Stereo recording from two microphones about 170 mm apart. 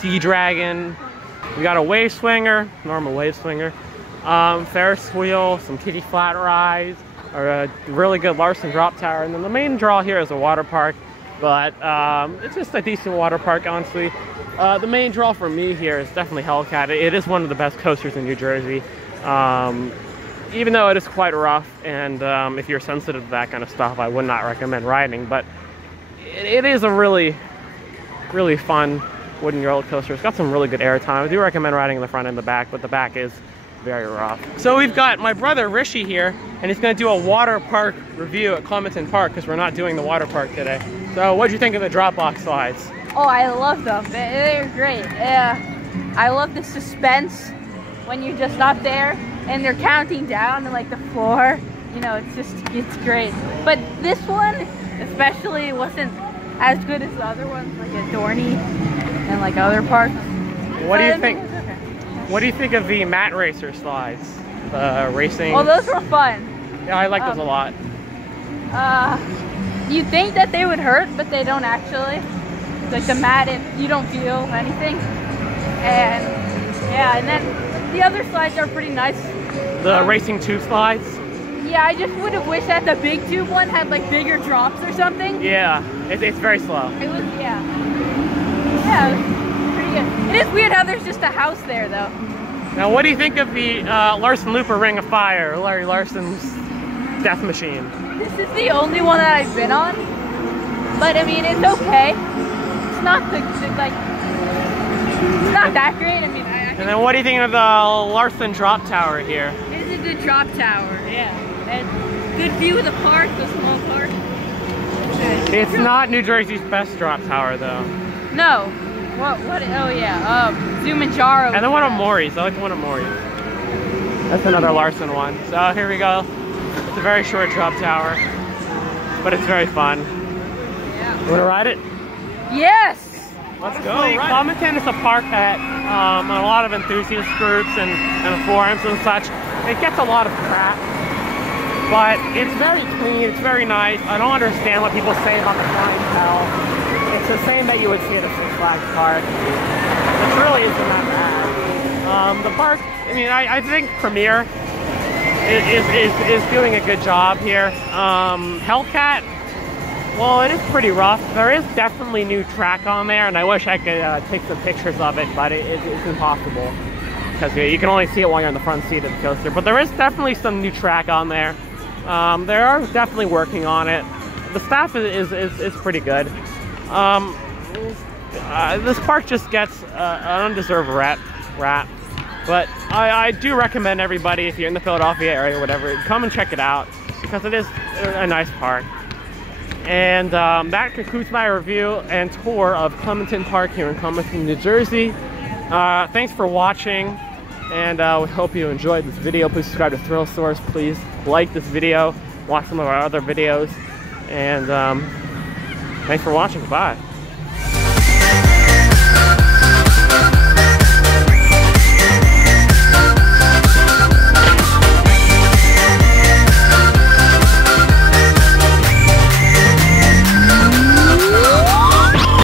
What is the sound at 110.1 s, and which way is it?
Speech, 60° left (ahead or behind).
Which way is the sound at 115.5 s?
15° left (ahead or behind).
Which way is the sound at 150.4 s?
20° left (ahead or behind).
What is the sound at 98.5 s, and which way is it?
Speech, 5° left (ahead or behind).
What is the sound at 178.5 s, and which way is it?
Speech, centre (ahead or behind).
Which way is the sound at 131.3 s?
35° left (ahead or behind).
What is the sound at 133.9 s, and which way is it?
Speech, 15° left (ahead or behind).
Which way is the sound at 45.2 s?
5° right (ahead or behind).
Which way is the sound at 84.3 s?
40° left (ahead or behind).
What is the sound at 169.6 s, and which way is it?
Speech, 5° left (ahead or behind).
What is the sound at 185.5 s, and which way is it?
Speech, 25° left (ahead or behind).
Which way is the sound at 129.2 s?
5° left (ahead or behind).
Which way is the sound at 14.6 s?
30° right (ahead or behind).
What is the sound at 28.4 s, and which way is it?
Speech, centre (ahead or behind).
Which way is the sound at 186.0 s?
10° left (ahead or behind).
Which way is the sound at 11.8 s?
10° right (ahead or behind).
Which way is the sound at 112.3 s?
55° left (ahead or behind).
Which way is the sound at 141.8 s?
5° left (ahead or behind).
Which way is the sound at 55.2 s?
10° left (ahead or behind).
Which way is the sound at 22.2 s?
5° right (ahead or behind).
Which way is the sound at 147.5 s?
20° left (ahead or behind).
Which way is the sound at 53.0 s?
25° right (ahead or behind).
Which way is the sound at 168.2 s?
20° left (ahead or behind).